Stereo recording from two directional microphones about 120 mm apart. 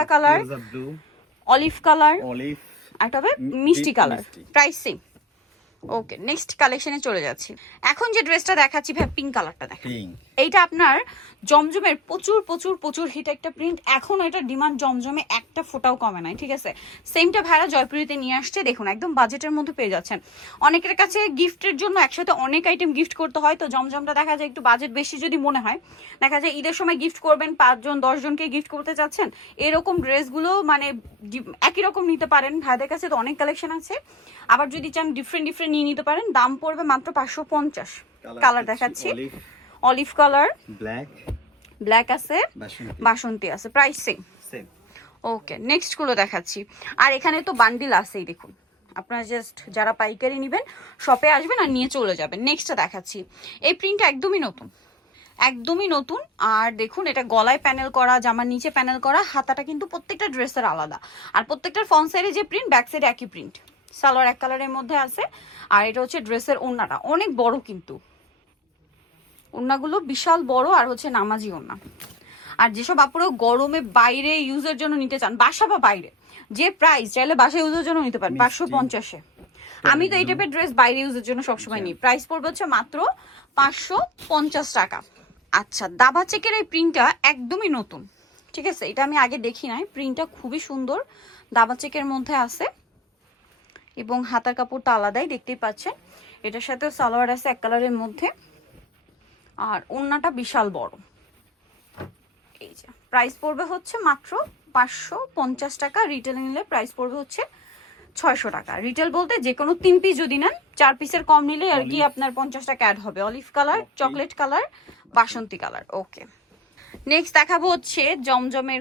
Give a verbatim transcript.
Colour, olive colour, olive আর তবে মিষ্টি colour. Price same. ওকে, next কালেকশনে চলে যাচ্ছি। এখন যে ড্রেসটা দেখাচ্ছি ভাই, পিঙ্ক কালারটা দেখেন। এইটা আপনার জমজমের প্রচুর প্রচুর প্রচুর হিট একটা প্রিন্ট, এখন এটা ডিমান্ড জমজমে একটা ফোটাও কমে নাই, ঠিক আছে। সেমটা ভাইরা জয়পুরিতে নিয়ে আসছে, দেখুন একদম বাজেটের মধ্যে পেয়ে যাচ্ছেন। অনেকের কাছে গিফটের জন্য একসাথে অনেক আইটেম গিফট করতে হয়, তো জমজমটা দেখা যায় একটু বাজেট বেশি যদি মনে হয়, দেখা যায় ঈদের সময় গিফট করবেন, পাঁচজন দশজনকে গিফট করতে চাচ্ছেন, এরকম ড্রেসগুলো মানে একই রকম নিতে পারেন। ভাইদের কাছে তো অনেক কালেকশন আছে, আবার যদি চান ডিফারেন্ট ডিফারেন্ট নিয়ে নিতে পারেন। দাম পড়বে মাত্র পাঁচশো পঞ্চাশ। কালার দেখাচ্ছি, অলিভ কালার, ব্ল্যাক ব্ল্যাক আছে, বাসন্তী আছে। Price same. ওকে, নেক্সট গুলো দেখাচ্ছি। আর এখানে তো বান্ডিল আছেই, দেখুন আপনারা জাস্ট যারা পাইকারি নেবেন শপে আসবেন আর নিয়ে চলে যাবেন। নেক্সটটা দেখাচ্ছি, এই প্রিন্টটা একদমই নতুন, একদমই নতুন। আর দেখুন এটা গলায় প্যানেল করা, জামার নিচে প্যানেল করা, হাতাটা কিন্তু প্রত্যেকটা ড্রেসের আলাদা, আর প্রত্যেকটার ফ্রন্ট সাইডে যে প্রিন্ট ব্যাক সাইডে একই প্রিন্ট। সালোয়ার এক কালারের মধ্যে আছে, আর এটা হচ্ছে ড্রেসের ওড়নাটা অনেক বড়, কিন্তু ওড়নাগুলো বিশাল বড়, আর হচ্ছে নামাজি ওড়না। আর যেসব আপুরা গরমে বাইরে ইউজের জন্য নিতে চান, বাসা বা বাইরে, যে প্রাইস চাইলে বাসা ইউজের জন্য নিতে পারেন পাঁচশো পঞ্চাশে। আমি তো এই টাইপের ড্রেস বাইরে ইউজের জন্য সবসময় নিই। প্রাইস পড়বে হচ্ছে মাত্র পাঁচশো পঞ্চাশ টাকা। আচ্ছা, দাবা চেকের এই প্রিন্টটা একদমই নতুন, ঠিক আছে, এটা আমি আগে দেখি নাই। প্রিন্টটা খুবই সুন্দর, দাবা চেকের মধ্যে আছে, এবং হাতার কাপড়টা আলাদাই দেখতেই পাচ্ছেন। এটার সাথে সালোয়ার আছে এক কালারের মধ্যে, আর ওড়নাটা বিশাল বড়। এই যে প্রাইস পড়বে হচ্ছে মাত্র পাঁচশো পঞ্চাশ টাকা। রিটেল নিলে প্রাইস পড়বে হচ্ছে ছয়শো টাকা। রিটেল বলতে যে কোনো তিন পিস যদি নেন, চার পিসের কম নিলে আর কি আপনার পঞ্চাশ টাকা অ্যাড হবে। অলিভ কালার, চকলেট কালার, বাসন্তী কালার। ওকে, নেক্সট দেখাবো হচ্ছে জমজমের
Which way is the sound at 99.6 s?
50° left (ahead or behind).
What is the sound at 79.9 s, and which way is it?
A woman's voice, 30° left (ahead or behind).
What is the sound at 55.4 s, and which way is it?
A woman's voice, 40° left (ahead or behind).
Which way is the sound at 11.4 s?
55° left (ahead or behind).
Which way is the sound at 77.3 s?
45° left (ahead or behind).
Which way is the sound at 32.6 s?
25° left (ahead or behind).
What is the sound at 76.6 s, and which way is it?
A woman's voice, 65° left (ahead or behind).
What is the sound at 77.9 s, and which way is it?
A woman's voice, 30° left (ahead or behind).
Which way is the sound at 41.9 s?
55° left (ahead or behind).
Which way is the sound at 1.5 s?
55° left (ahead or behind).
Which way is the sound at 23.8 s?
70° left (ahead or behind).